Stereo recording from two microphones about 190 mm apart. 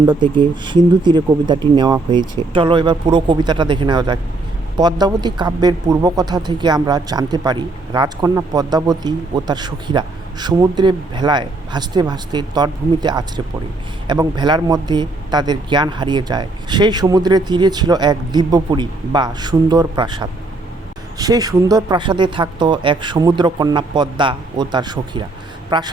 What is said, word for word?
থেকে সিন্ধু তীরে কবিতাটি নেওয়া হয়েছে। চলো এবার পুরো কবিতাটা দেখে নেওয়া যাক। পদ্মাবতী কাব্যের পূর্বকথা থেকে আমরা জানতে পারি রাজকন্যা পদ্মাবতী ও তার সখীরা সমুদ্রের ভেলায় ভাসতে ভাসতে তটভূমিতে আছড়ে পড়ে এবং ভেলার মধ্যে তাদের জ্ঞান হারিয়ে যায়। সেই সমুদ্রের তীরে ছিল এক দিব্যপুরী বা সুন্দর প্রাসাদ। সেই সুন্দর প্রাসাদে থাকত এক সমুদ্রকন্যা পদ্মা ও তার সখীরা। প্রাসাদ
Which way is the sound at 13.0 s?
20° right (ahead or behind).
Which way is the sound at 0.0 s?
25° right (ahead or behind).